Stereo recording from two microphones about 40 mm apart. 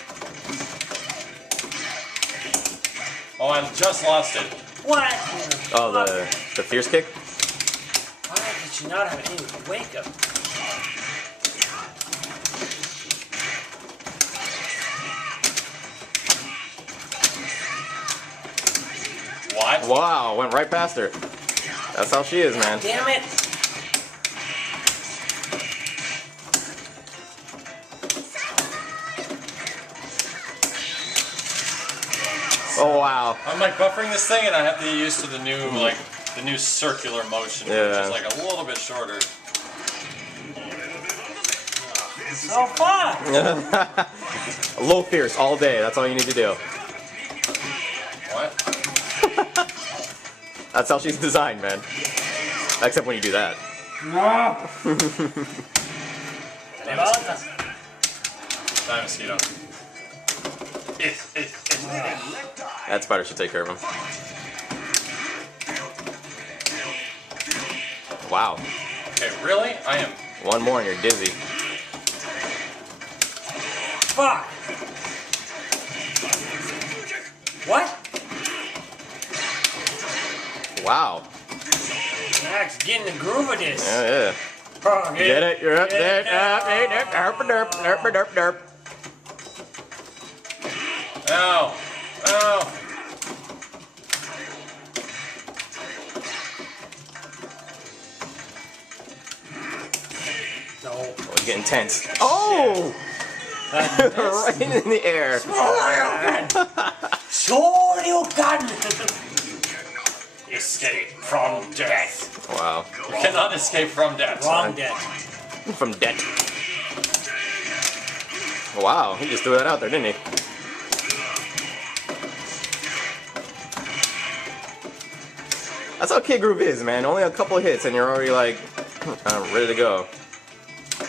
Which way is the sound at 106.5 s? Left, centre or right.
Centre.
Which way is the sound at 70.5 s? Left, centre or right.
Centre.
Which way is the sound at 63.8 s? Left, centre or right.
Centre.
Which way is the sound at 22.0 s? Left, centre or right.
Centre.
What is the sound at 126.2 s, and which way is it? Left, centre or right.
A man's voice, centre.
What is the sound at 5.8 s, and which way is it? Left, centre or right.
Speech, centre.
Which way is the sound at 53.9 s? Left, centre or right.
Centre.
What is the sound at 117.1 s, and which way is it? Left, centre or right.
Music, centre.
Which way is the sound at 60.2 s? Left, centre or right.
Centre.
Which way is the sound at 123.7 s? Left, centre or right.
Centre.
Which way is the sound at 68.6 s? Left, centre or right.
Centre.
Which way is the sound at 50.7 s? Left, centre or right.
Centre.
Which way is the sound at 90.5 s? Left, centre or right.
Centre.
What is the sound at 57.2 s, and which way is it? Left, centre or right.
Typewriter, centre.